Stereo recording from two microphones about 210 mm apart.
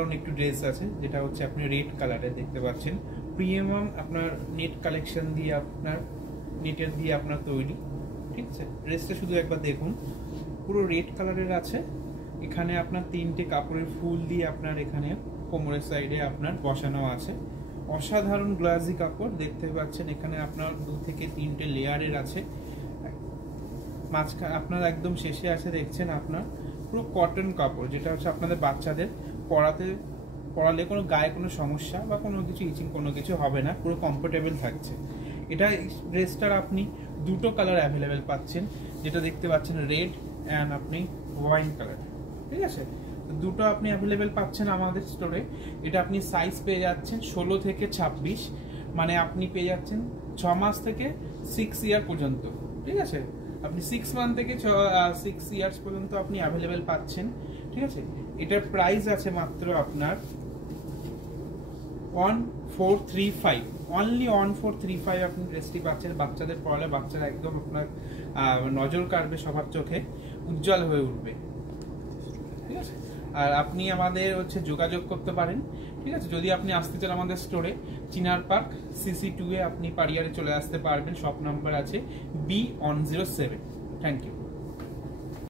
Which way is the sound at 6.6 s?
35° right (ahead or behind).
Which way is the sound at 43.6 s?
25° right (ahead or behind).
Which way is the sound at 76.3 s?
30° right (ahead or behind).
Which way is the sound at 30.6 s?
35° right (ahead or behind).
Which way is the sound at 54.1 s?
30° right (ahead or behind).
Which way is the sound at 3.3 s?
35° right (ahead or behind).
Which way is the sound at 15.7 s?
30° right (ahead or behind).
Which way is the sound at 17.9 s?
30° right (ahead or behind).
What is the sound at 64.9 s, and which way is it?
Speech, 30° right (ahead or behind).